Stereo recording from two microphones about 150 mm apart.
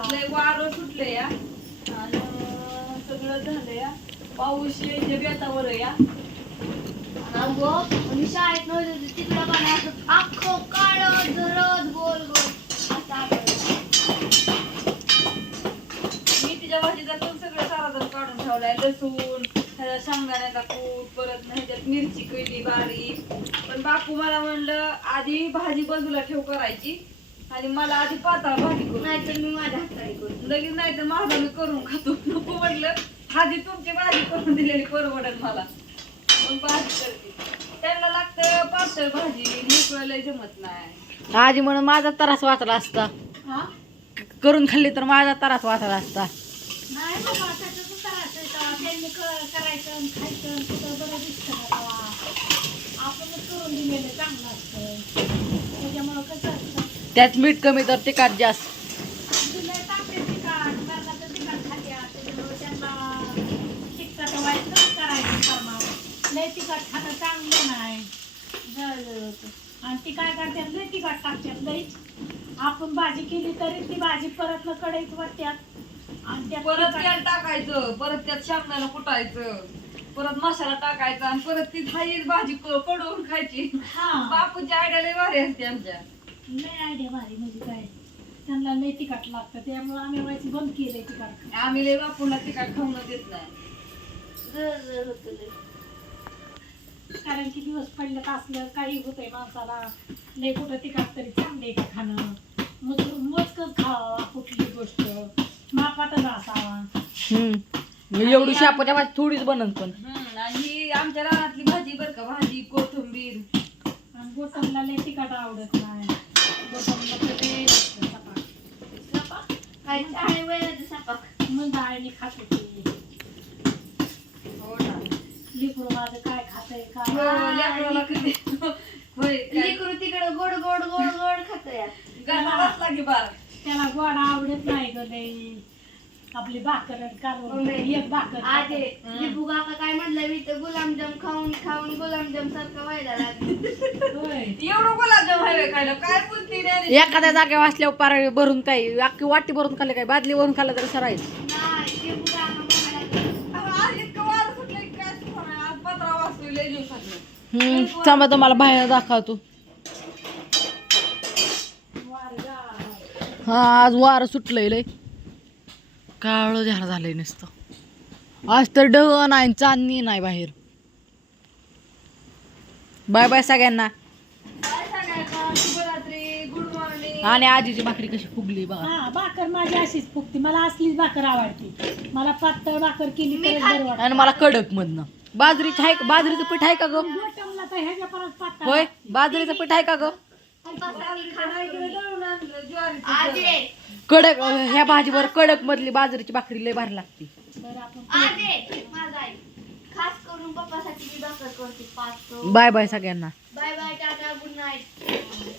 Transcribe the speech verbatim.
लय वारं सुटले या आणि सगळं झालं या. पाऊस यायच्या बेतावर या. मी शाळेत नव्हते तिकडं पण असं अख्खं काळ झरत गोल गोल असं. मी तिच्या भाजीतून सगळं साराजण काढून ठेवलाय. लसूण, ह्याचा शेंगदाण्याचा कूट, परत नाही त्यात मिरची केली बारीक. पण बापू मला म्हणलं आधी भाजी बाजूला ठेव करायची आणि मला आधी पातळ भाजी करू, नाहीतर मी माझ्या हाताने करू लगेच, नाही तर माझा मी करून खातो. नको म्हटलं आधी तुमची भाजी करून दिलेली परवडेल मला, मग भाजी करते. त्यांना लागतं पातळ भाजी, मोकळं लय जमत नाही. आधी म्हणून माझा त्रास वाचला असता. हा करून खाल्ली तर माझा त्रास वाचला असता. नाही बाबा त्याचं त्रास त्यांनी करायचं खायचं कुठं बरं दिसतं. आपणच करून दिलेलं चांगलं असतं. त्याच्यामुळं कसं असतं त्यात मीठ कमी तर तिखट जास्त. तिखट खाणं चांगलं नाही. आणि ती काय करतात लय तिखट टाकतात लईच. आपण भाजी केली तरी ती भाजी परत न कढईत वाटतात आणि त्या परत तेल टाकायचं, परत त्यात शेंगदाणा कुटायचं, परत मसाला टाकायचा आणि परत ती खाईच भाजी कडवून खायची. बापूची आयडिया लय भारी असते आमच्या. लय आयडिया भारी म्हणजे काय त्यांना लय तिखट लागतं त्यामुळे आम्ही व्हायची बंद केले तिखट. आम्ही लय बापूला तिखट खाऊन देत नाही कारण की दिवस पडल्यात असलं काही होतंय माणसाला. लय कुठं तिखट तरी चांगले खाणं मोजकच खावा. कुठली गोष्ट मापातच असावा. एवढी शापाच्या भाजी थोडीच बनत पण. आणि आमच्या रानातली भाजी बरं का, भाजी कोथिंबीर. आणि गोटमला लय तिखट आवडत नाही. गोटमला लय सपाक सपाक काय चाळी वेळेचं सपाक मग डाळीने खात होती. हो ना लिकरू माझं काय खातंय का लिकरू तिकडं गोड गोड गोड गोड खातंय. त्याला गोड आवडत नाही ग लय. आपली भाकर कालवण एक भाकर आधी लिपू काका काय म्हणलं मी तर गुलाबजाम खाऊन खाऊन गुलाबजाम सारखं व्हायला लागलं. एवढं गुलाबजाम व्हायला खायला काय बोलते एखाद्या जागेवर असल्यावर पार भरून काही अख्खी वाटी भरून खाल्लं काय बादली भरून खाल्लं तर सरायच नाही. लिपू हम्म थांबा तुम्हाला बाहेर दाखवतो. हा आज वार सुटलंय लय काळ झालं झालंय नुसतं. आज तर ढग नाही चांदणी नाही बाहेर. बाय बाय सगळ्यांना. आणि आजीची भाकरी कशी फुगली बघा. हा भाकर माझी अशीच फुगती. मला असलीच भाकर आवडते. मला पातळ भाकर केली तर आणि मला कडक मधनं. बाजरीची आहे बाजरीचं पीठ आहे का ग? होय बाजरीचं पीठ आहे का ग? कडक ह्या भाजीवर कडक मधली बाजरीची भाकरी लय भारी लागते. बाय बाय सगळ्यांना. Bye bye tata good night.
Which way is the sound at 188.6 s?
5° left (ahead or behind).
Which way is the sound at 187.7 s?
15° right (ahead or behind).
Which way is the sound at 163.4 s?
20° left (ahead or behind).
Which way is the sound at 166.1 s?
5° left (ahead or behind).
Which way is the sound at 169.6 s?
40° left (ahead or behind).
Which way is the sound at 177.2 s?
10° left (ahead or behind).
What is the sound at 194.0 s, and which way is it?
A man's voice, 25° left (ahead or behind).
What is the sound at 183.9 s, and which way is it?
A man's voice, centre (ahead or behind).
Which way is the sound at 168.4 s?
30° left (ahead or behind).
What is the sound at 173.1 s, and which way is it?
Speech, 20° left (ahead or behind).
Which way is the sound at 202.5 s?
15° left (ahead or behind).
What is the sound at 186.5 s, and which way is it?
Speech, 25° left (ahead or behind).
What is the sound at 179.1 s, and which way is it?
A woman's voice, 40° right (ahead or behind).